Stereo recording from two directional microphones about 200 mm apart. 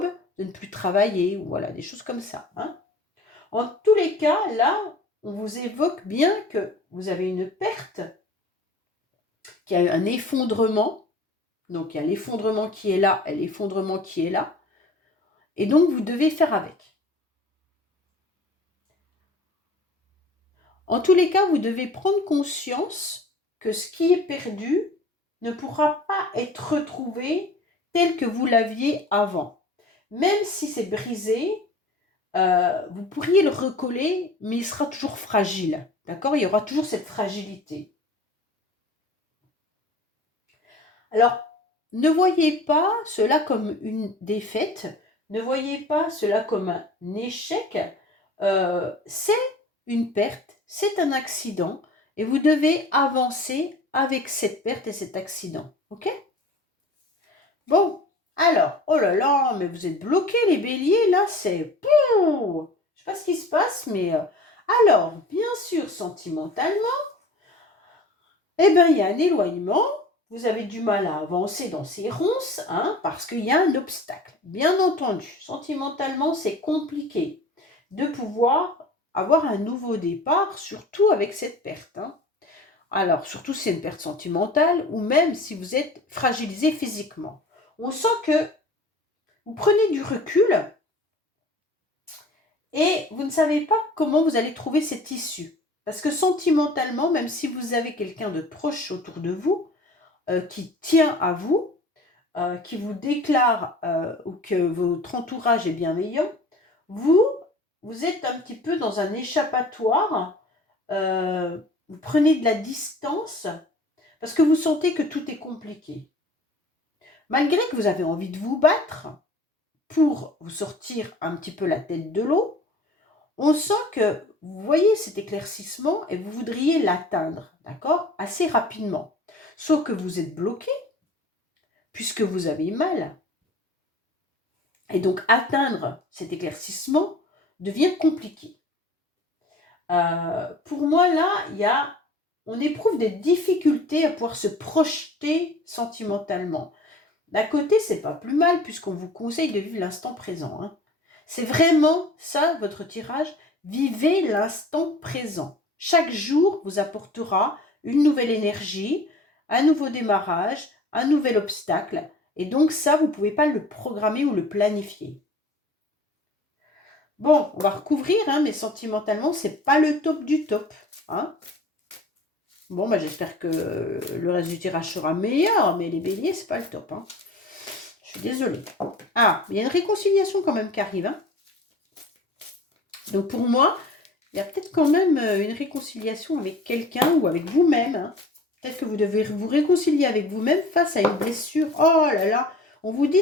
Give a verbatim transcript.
de ne plus travailler, ou voilà, des choses comme ça. Hein. En tous les cas, là, on vous évoque bien que vous avez une perte, qu'il y a un effondrement. Donc, il y a l'effondrement qui est là et l'effondrement qui est là. Et donc, vous devez faire avec. En tous les cas, vous devez prendre conscience que ce qui est perdu ne pourra pas être retrouvé tel que vous l'aviez avant. Même si c'est brisé, euh, vous pourriez le recoller, mais il sera toujours fragile. D'accord ? Il y aura toujours cette fragilité. Alors, ne voyez pas cela comme une défaite, ne voyez pas cela comme un échec. Euh, c'est une perte, c'est un accident, et vous devez avancer avec cette perte et cet accident. Ok ? Bon, alors, oh là là, mais vous êtes bloqués les béliers, là, c'est... Je ne sais pas ce qui se passe, mais... Euh, alors, bien sûr, sentimentalement, eh bien, il y a un éloignement, vous avez du mal à avancer dans ces ronces, hein, parce qu'il y a un obstacle. Bien entendu, sentimentalement, c'est compliqué de pouvoir avoir un nouveau départ, surtout avec cette perte. Hein. Alors, surtout si c'est une perte sentimentale, ou même si vous êtes fragilisé physiquement. On sent que vous prenez du recul et vous ne savez pas comment vous allez trouver cette issue. Parce que sentimentalement, même si vous avez quelqu'un de proche autour de vous, euh, qui tient à vous, euh, qui vous déclare euh, ou que votre entourage est bienveillant, vous, vous êtes un petit peu dans un échappatoire, euh, vous prenez de la distance parce que vous sentez que tout est compliqué. Malgré que vous avez envie de vous battre pour vous sortir un petit peu la tête de l'eau, on sent que vous voyez cet éclaircissement et vous voudriez l'atteindre, d'accord, assez rapidement. Sauf que vous êtes bloqué, puisque vous avez mal. Et donc, atteindre cet éclaircissement devient compliqué. Euh, pour moi, là, il y a, on éprouve des difficultés à pouvoir se projeter sentimentalement. D'un côté, c'est pas plus mal, puisqu'on vous conseille de vivre l'instant présent. Hein. C'est vraiment ça, votre tirage. Vivez l'instant présent. Chaque jour vous apportera une nouvelle énergie, un nouveau démarrage, un nouvel obstacle. Et donc ça, vous ne pouvez pas le programmer ou le planifier. Bon, on va recouvrir, hein, mais sentimentalement, ce n'est pas le top du top. Hein. Bon, bah, j'espère que le reste du tirage sera meilleur, mais les béliers, ce n'est pas le top. Hein. Je suis désolée. Ah, il y a une réconciliation quand même qui arrive. Hein. Donc pour moi, il y a peut-être quand même une réconciliation avec quelqu'un ou avec vous-même. Hein. Peut-être que vous devez vous réconcilier avec vous-même face à une blessure. Oh là là, on vous dit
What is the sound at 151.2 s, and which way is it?
Speech, 40° left (ahead or behind).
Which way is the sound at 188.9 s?
45° left (ahead or behind).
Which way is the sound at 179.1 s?
45° left (ahead or behind).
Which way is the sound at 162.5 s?
40° left (ahead or behind).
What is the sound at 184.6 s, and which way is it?
Speech, 45° left (ahead or behind).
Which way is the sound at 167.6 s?
45° left (ahead or behind).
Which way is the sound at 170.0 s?
40° left (ahead or behind).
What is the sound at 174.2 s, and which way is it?
Speech, 45° left (ahead or behind).